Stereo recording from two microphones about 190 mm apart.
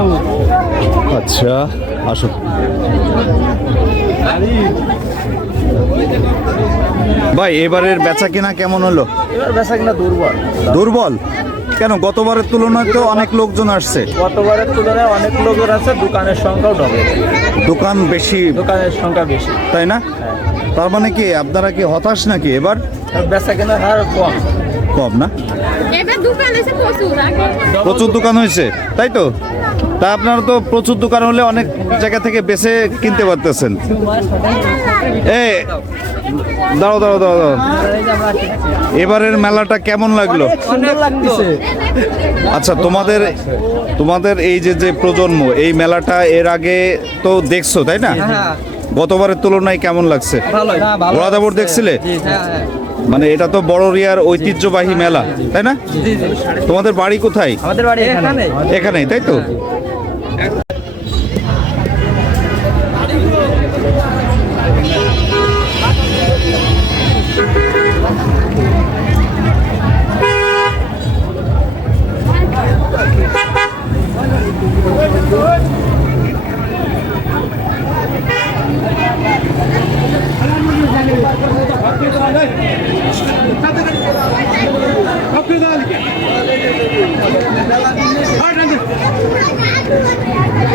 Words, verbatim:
আচ্ছা আসো। ভাই এবারের বেচা কেনা কেমন হলো? এবার বেচা কেনা দুর্বল। দুর্বল কেন? গতবারের তুলনায় তো অনেক লোকজন আসছে। গতবারের তুলনায় অনেক লোকজন আছে, দোকানের সংখ্যাও ডবল। দোকান বেশি, দোকানের সংখ্যা বেশি, তাই না? তার মানে কি আপনারা কি হতাশ নাকি? এবার বেচা কেনার হার কম। কম না? প্রচুর দোকান হয়েছে, তাই তো? তা আপনারা তো প্রচুর দোকান হলে অনেক জায়গা থেকে বেছে কিনতে পারতেছেন। এ দাও দাও দাও দাও। এবারের মেলাটা কেমন লাগলো? আচ্ছা তোমাদের তোমাদের এই যে যে প্রজন্ম, এই মেলাটা এর আগে তো দেখছো তাই না? গতবারের তুলনায় কেমন লাগছে? ঘোড়া দাবর দেখছিলে? মানে এটা তো বড়রিয়ার ঐতিহ্যবাহী মেলা, তাই না? তোমাদের বাড়ি কোথায়? আমাদের বাড়ি এখানে। এখানেই, তাই তো?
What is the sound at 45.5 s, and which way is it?
Speech, centre (ahead or behind).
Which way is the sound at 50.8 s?
25° left (ahead or behind).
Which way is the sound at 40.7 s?
10° right (ahead or behind).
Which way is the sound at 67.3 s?
60° left (ahead or behind).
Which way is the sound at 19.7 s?
15° right (ahead or behind).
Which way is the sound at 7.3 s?
5° right (ahead or behind).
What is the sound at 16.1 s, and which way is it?
A man's voice, centre (ahead or behind).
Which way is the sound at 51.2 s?
Centre (ahead or behind).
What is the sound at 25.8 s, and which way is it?
Speech, 65° left (ahead or behind).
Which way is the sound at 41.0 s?
10° left (ahead or behind).